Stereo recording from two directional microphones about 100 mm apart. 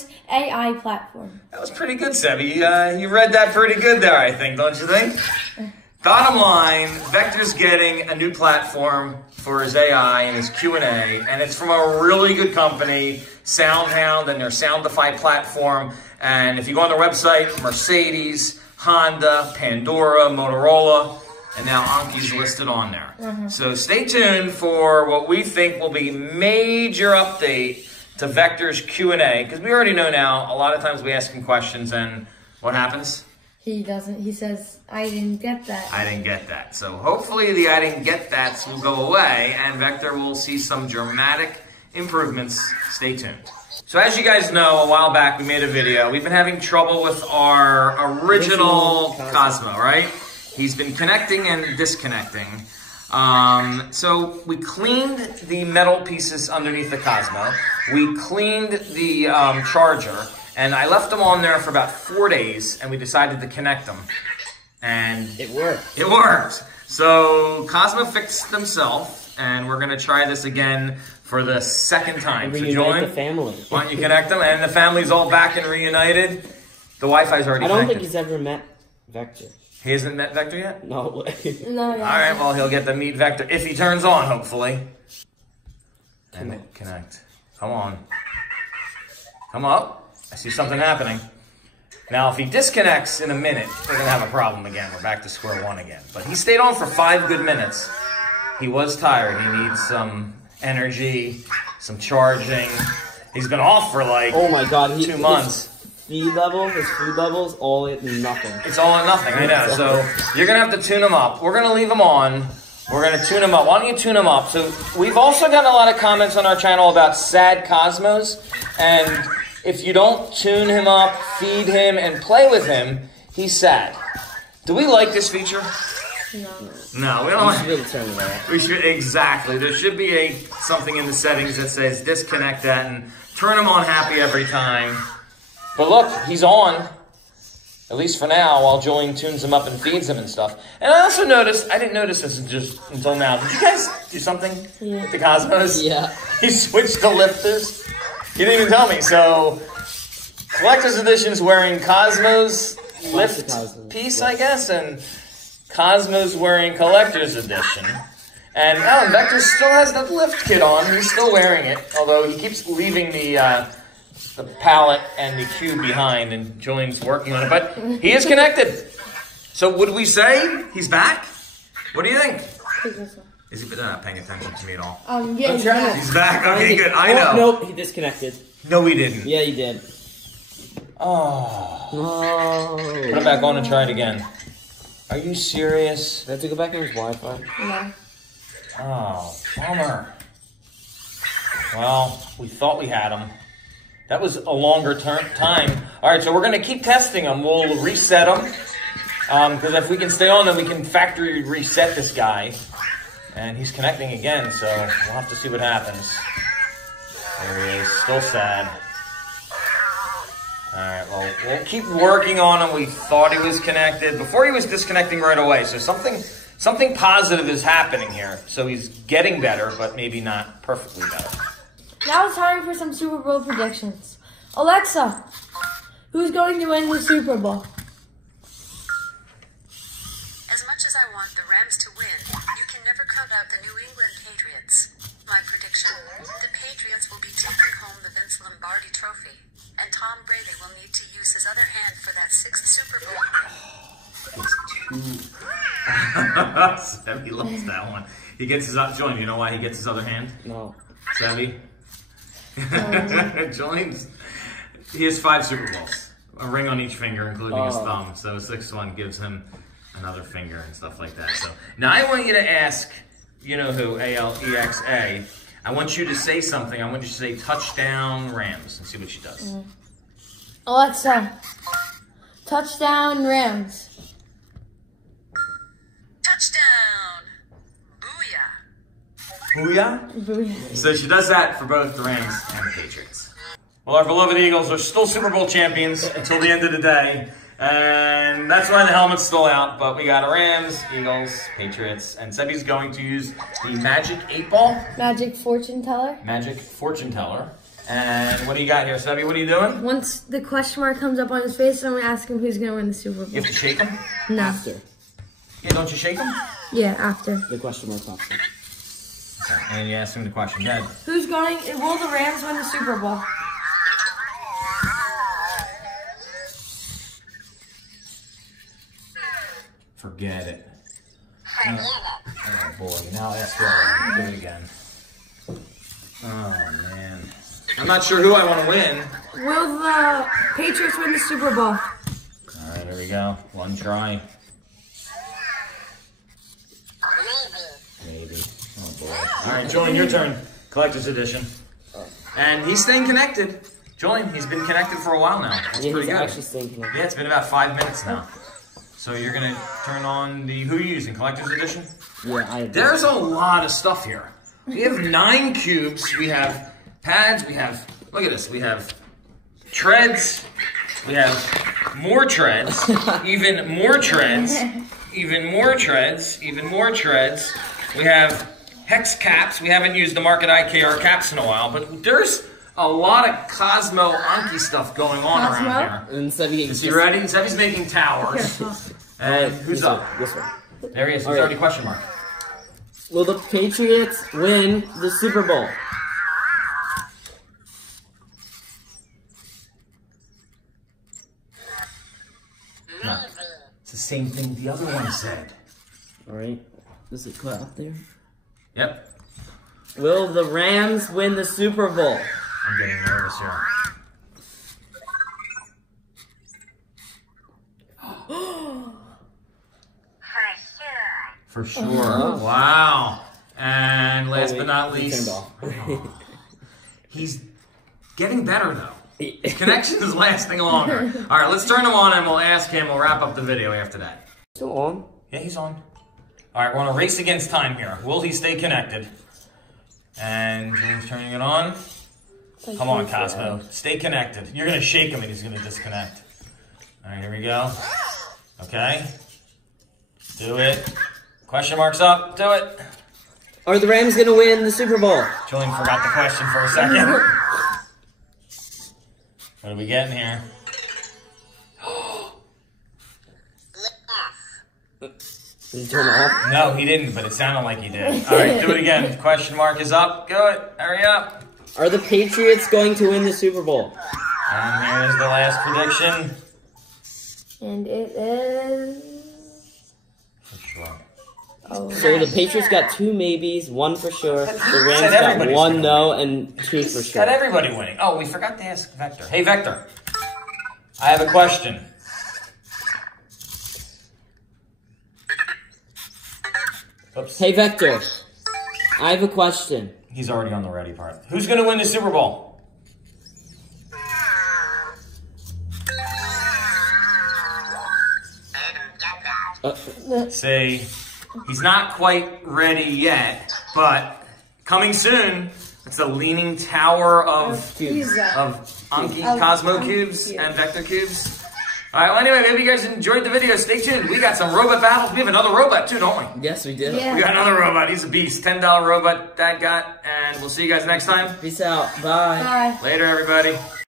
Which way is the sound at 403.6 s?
10° right (ahead or behind).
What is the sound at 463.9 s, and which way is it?
Speech, 20° right (ahead or behind).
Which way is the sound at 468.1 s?
20° left (ahead or behind).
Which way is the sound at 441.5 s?
15° right (ahead or behind).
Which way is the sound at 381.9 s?
55° right (ahead or behind).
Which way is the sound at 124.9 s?
Centre (ahead or behind).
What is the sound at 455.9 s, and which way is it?
A man's voice, 25° right (ahead or behind).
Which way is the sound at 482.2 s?
35° left (ahead or behind).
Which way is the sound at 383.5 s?
40° right (ahead or behind).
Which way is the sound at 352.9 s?
25° right (ahead or behind).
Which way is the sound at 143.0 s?
20° right (ahead or behind).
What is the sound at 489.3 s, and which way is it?
A man's voice, 60° right (ahead or behind).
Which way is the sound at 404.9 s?
60° right (ahead or behind).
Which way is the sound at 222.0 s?
20° right (ahead or behind).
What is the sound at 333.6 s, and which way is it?
Speech, 30° right (ahead or behind).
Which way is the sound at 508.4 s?
30° right (ahead or behind).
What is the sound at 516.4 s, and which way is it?
Speech, 15° right (ahead or behind).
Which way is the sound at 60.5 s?
25° right (ahead or behind).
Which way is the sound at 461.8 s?
Centre (ahead or behind).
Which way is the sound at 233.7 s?
60° right (ahead or behind).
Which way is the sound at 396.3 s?
30° right (ahead or behind).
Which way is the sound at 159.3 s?
35° right (ahead or behind).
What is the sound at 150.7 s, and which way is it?
A man's voice, 30° right (ahead or behind).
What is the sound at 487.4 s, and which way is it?
Speech, 65° right (ahead or behind).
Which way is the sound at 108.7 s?
30° right (ahead or behind).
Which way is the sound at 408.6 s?
20° left (ahead or behind).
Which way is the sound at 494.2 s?
40° left (ahead or behind).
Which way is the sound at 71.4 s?
30° right (ahead or behind).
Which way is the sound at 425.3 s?
20° right (ahead or behind).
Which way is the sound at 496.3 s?
40° left (ahead or behind).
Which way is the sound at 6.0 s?
25° right (ahead or behind).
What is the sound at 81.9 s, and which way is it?
Speech, 20° right (ahead or behind).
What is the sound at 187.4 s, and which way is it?
Speech, 50° left (ahead or behind).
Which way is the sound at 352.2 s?
10° right (ahead or behind).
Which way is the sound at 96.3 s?
30° right (ahead or behind).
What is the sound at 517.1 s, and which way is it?
A man's voice, 35° right (ahead or behind).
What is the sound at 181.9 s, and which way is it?
Sheep, 50° right (ahead or behind).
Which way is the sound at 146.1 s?
30° right (ahead or behind).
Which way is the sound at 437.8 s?
30° right (ahead or behind).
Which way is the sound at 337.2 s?
25° right (ahead or behind).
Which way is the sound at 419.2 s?
15° right (ahead or behind).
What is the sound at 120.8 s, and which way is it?
Speech, 55° right (ahead or behind).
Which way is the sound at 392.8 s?
20° right (ahead or behind).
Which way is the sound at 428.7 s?
20° right (ahead or behind).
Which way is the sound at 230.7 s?
60° right (ahead or behind).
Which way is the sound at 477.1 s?
30° right (ahead or behind).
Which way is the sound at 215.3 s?
20° right (ahead or behind).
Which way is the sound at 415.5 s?
20° right (ahead or behind).